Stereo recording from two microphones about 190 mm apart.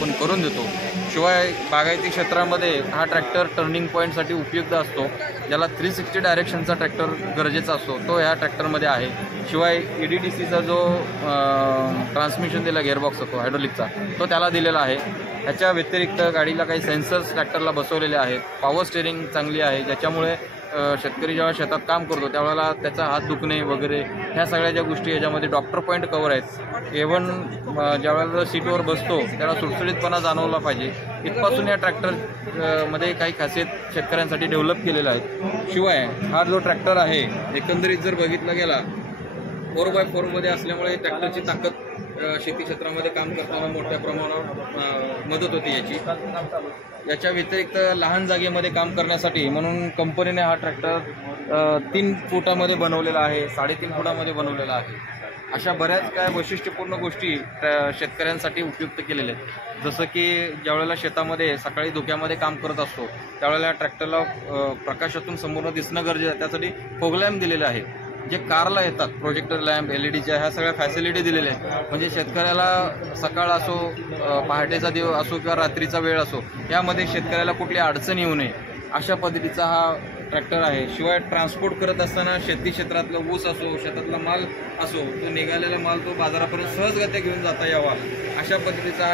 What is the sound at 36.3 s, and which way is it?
A man's voice, 20° left (ahead or behind).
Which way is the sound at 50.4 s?
20° left (ahead or behind).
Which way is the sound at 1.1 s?
Centre (ahead or behind).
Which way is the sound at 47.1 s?
60° left (ahead or behind).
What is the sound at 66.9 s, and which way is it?
A man's voice, 10° left (ahead or behind).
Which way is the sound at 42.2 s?
55° left (ahead or behind).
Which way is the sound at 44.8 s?
55° left (ahead or behind).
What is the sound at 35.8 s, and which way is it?
A man's voice, 35° left (ahead or behind).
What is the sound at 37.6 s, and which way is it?
A man's voice, 55° left (ahead or behind).